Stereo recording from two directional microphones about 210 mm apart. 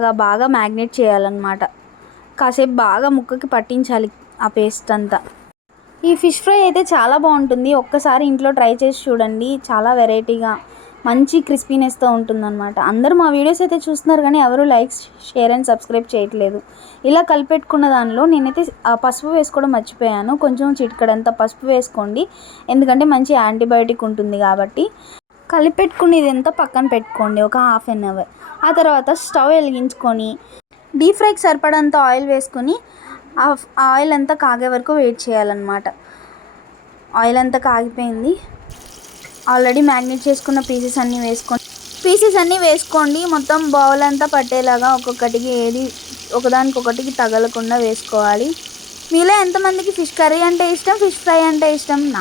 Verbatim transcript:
బాగా మ్యాగ్నేట్ చేయాలన్నమాట. కాసేపు బాగా ముక్కకి పట్టించాలి ఆ పేస్ట్ అంతా. ఈ ఫిష్ ఫ్రై అయితే చాలా బాగుంటుంది. ఒక్కసారి ఇంట్లో ట్రై చేసి చూడండి. చాలా వెరైటీగా మంచి క్రిస్పీనెస్తో ఉంటుందన్నమాట. అందరూ మా వీడియోస్ అయితే చూస్తున్నారు కానీ ఎవరు లైక్ షేర్ అండ్ సబ్స్క్రైబ్ చేయట్లేదు. ఇలా కలిపెట్టుకున్న దానిలో నేనైతే పసుపు వేసుకోవడం మర్చిపోయాను. కొంచెం చిటికెడంత పసుపు వేసుకోండి, ఎందుకంటే మంచి యాంటీబయాటిక్ ఉంటుంది కాబట్టి. కలిపెట్టుకుని ఇదంతా పక్కన పెట్టుకోండి ఒక హాఫ్ అన్ అవర్. ఆ తర్వాత స్టవ్ వెలిగించుకొని డీప్ ఫ్రైకి సరిపడంత ఆయిల్ వేసుకొని ఆ ఆయిల్ అంతా కాగే వరకు వెయిట్ చేయాలన్నమాట. ఆయిల్ అంతా కాగిపోయింది. ఆల్రెడీ మ్యాగ్నేట్ చేసుకున్న పీసెస్ అన్నీ వేసుకోండి పీసెస్ అన్నీ వేసుకోండి మొత్తం బౌల్ అంతా పట్టేలాగా ఒక్కొక్కటికి ఏది ఒకదానికొకటికి తగలకుండా వేసుకోవాలి. మీలో ఎంతమందికి ఫిష్ కర్రీ అంటే ఇష్టం, ఫిష్ ఫ్రై అంటే ఇష్టం?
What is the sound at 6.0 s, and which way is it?
Speech, 40° left (ahead or behind).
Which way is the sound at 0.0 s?
25° left (ahead or behind).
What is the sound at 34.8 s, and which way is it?
A woman's voice, 20° left (ahead or behind).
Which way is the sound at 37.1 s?
20° left (ahead or behind).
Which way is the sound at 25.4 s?
40° left (ahead or behind).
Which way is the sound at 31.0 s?
15° left (ahead or behind).